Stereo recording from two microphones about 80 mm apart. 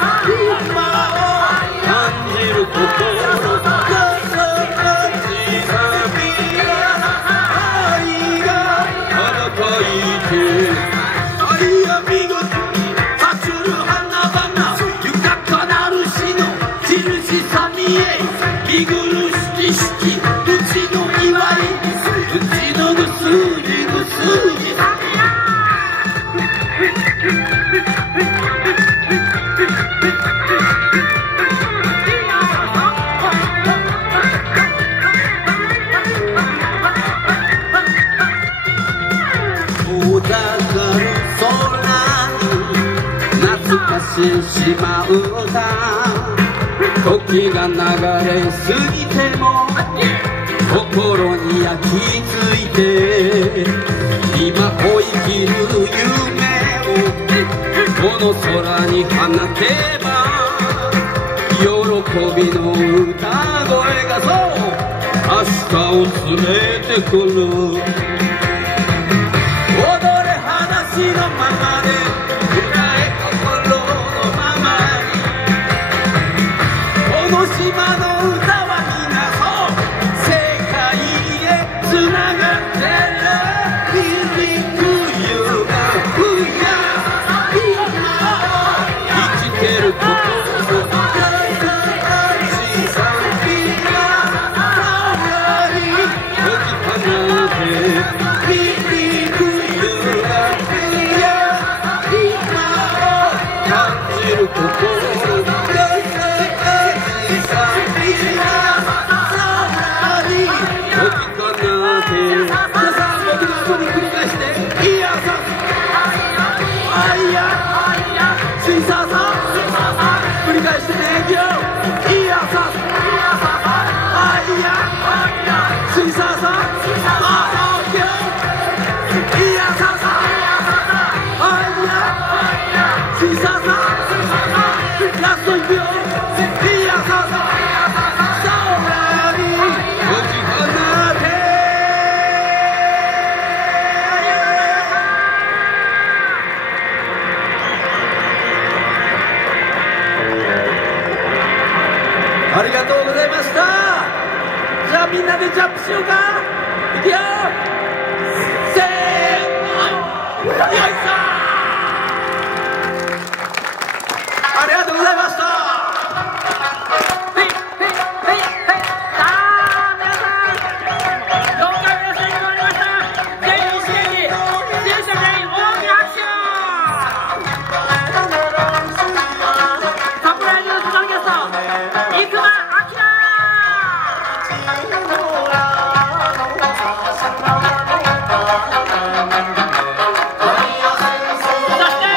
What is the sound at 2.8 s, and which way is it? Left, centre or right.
Music, left.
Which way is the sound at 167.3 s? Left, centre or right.
Right.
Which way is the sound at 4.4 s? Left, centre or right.
Right.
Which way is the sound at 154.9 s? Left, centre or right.
Right.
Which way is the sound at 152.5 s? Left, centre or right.
Right.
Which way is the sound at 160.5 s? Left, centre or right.
Right.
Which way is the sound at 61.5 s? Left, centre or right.
Right.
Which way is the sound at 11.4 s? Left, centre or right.
Right.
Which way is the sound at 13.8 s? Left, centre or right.
Right.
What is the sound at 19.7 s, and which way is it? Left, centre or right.
Music, right.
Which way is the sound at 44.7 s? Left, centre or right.
Left.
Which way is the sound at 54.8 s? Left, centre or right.
Right.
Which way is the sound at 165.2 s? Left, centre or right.
Centre.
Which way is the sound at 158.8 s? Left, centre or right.
Centre.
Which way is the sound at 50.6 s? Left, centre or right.
Right.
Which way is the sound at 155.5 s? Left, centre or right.
Right.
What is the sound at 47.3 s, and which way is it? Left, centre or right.
Music, right.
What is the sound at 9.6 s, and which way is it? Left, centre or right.
Music, centre.